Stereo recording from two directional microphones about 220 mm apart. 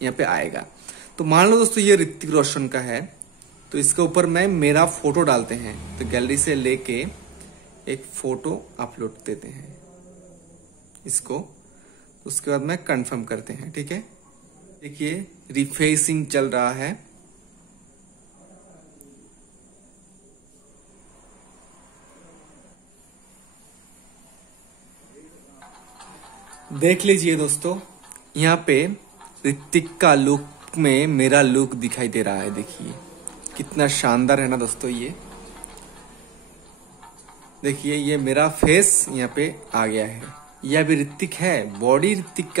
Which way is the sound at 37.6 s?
45° right (ahead or behind).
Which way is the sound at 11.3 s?
50° right (ahead or behind).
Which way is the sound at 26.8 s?
30° right (ahead or behind).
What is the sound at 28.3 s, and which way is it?
Speech, 45° right (ahead or behind).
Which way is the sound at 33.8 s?
45° right (ahead or behind).